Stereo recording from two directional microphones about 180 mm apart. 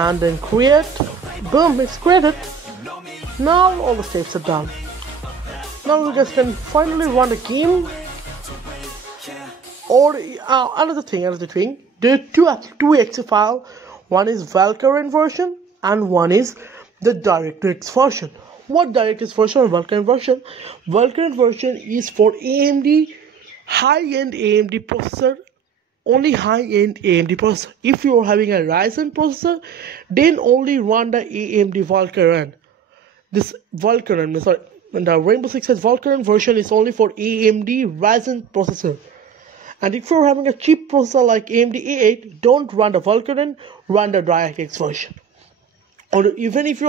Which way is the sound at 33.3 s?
60° right (ahead or behind).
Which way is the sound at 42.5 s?
30° right (ahead or behind).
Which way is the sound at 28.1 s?
50° right (ahead or behind).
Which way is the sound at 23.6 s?
65° right (ahead or behind).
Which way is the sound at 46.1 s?
45° right (ahead or behind).